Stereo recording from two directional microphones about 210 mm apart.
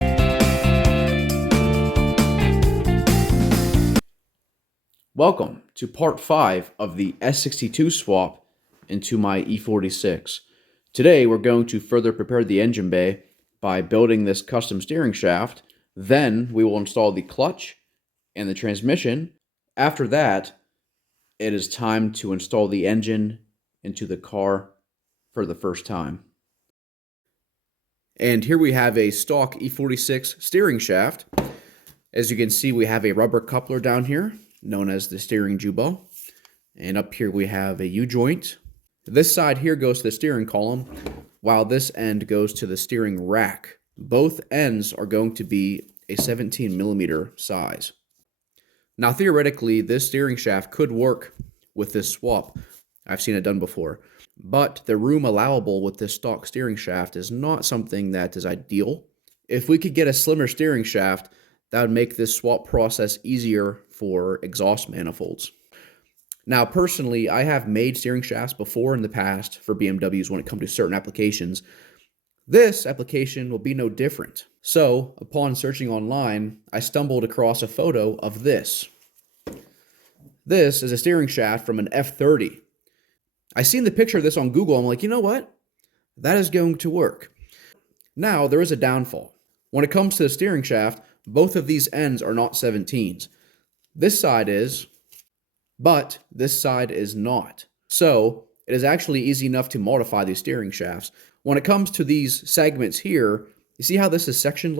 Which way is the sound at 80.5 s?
45° right (ahead or behind).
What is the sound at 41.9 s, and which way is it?
Speech, 45° right (ahead or behind).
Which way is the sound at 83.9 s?
45° right (ahead or behind).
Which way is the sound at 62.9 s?
50° right (ahead or behind).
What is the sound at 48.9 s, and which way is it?
Speech, 50° right (ahead or behind).